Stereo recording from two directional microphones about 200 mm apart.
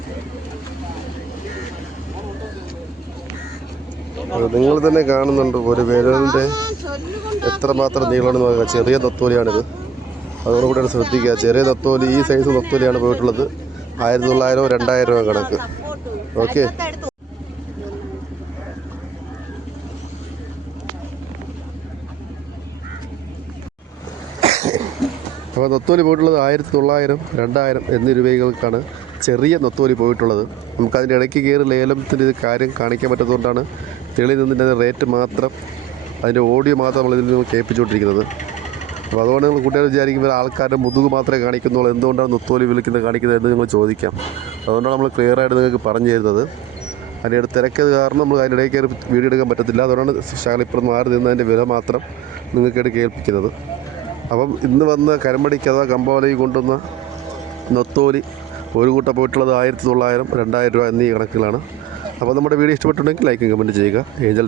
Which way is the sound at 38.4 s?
35° left (ahead or behind).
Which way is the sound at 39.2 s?
55° right (ahead or behind).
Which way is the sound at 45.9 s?
40° right (ahead or behind).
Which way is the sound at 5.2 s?
5° right (ahead or behind).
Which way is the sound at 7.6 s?
10° left (ahead or behind).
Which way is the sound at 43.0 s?
35° right (ahead or behind).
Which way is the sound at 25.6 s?
50° right (ahead or behind).